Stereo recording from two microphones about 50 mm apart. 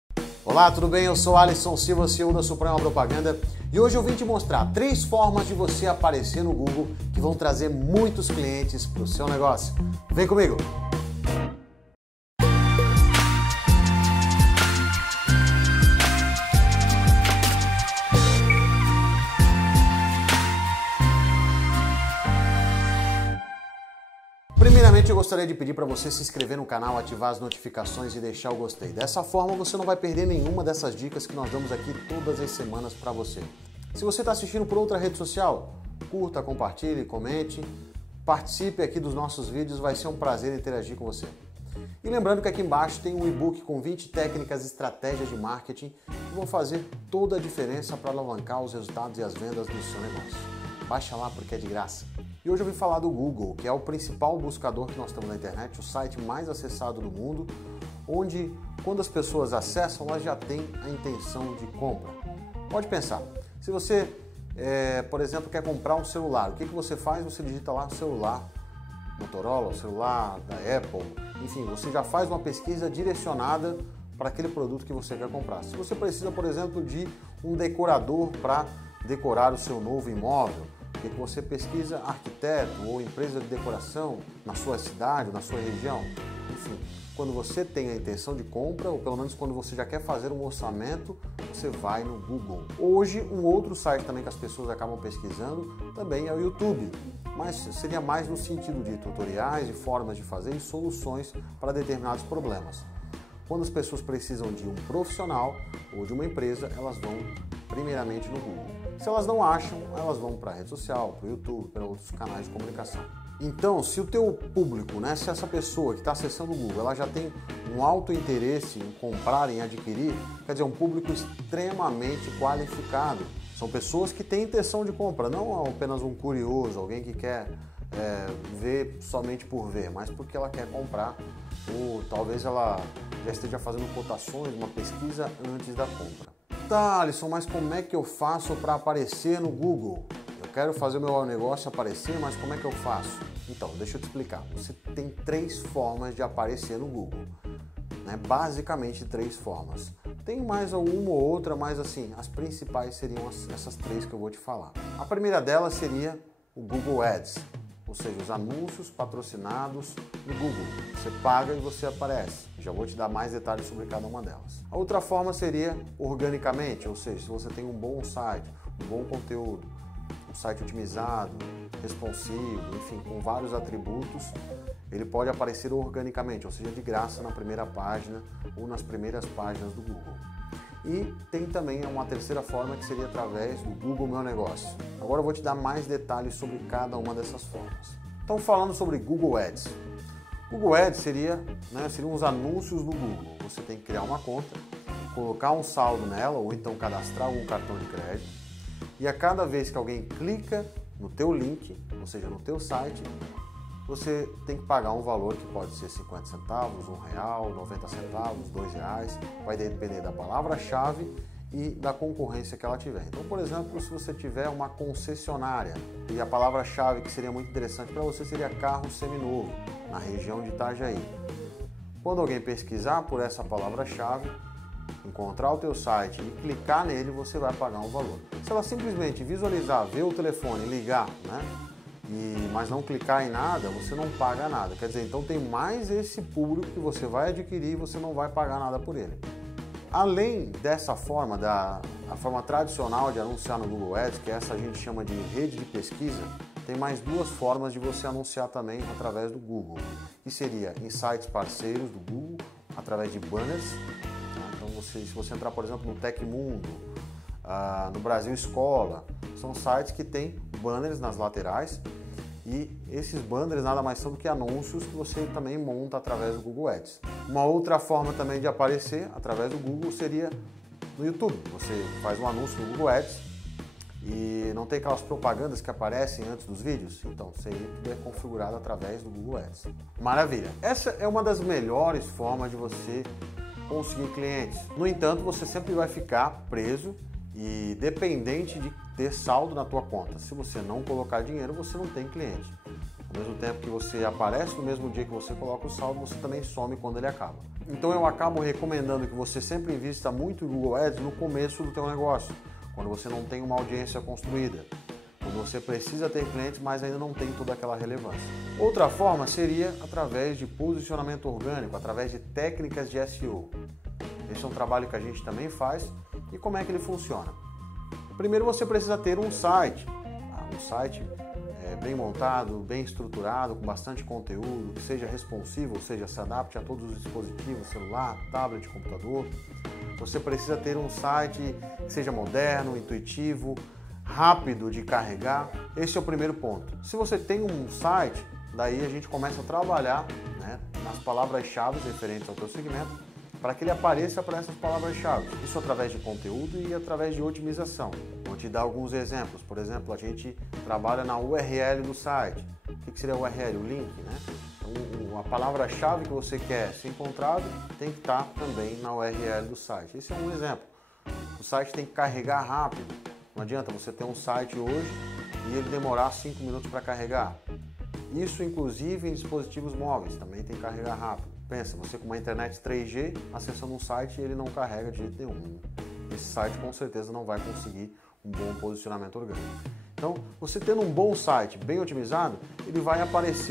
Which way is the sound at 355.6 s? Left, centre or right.
Left.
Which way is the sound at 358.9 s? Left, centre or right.
Left.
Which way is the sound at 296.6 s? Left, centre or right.
Centre.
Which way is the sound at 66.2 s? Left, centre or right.
Left.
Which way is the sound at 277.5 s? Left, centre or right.
Centre.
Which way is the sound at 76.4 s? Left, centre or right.
Left.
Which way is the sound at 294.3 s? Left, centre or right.
Left.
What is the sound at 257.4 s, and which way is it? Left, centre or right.
Speech, left.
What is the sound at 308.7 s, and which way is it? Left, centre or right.
Speech, centre.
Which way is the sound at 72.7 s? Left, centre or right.
Left.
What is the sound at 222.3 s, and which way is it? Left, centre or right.
Speech, left.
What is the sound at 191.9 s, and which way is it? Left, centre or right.
Speech, left.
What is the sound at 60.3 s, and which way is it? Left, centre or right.
Speech, centre.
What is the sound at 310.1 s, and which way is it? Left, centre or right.
Speech, left.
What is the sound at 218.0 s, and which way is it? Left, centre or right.
Speech, centre.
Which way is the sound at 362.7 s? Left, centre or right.
Centre.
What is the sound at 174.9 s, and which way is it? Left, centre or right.
Speech, left.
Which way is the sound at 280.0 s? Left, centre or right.
Left.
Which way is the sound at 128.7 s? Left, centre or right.
Left.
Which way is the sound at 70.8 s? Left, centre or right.
Centre.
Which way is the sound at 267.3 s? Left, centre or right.
Left.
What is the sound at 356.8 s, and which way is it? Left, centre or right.
Speech, centre.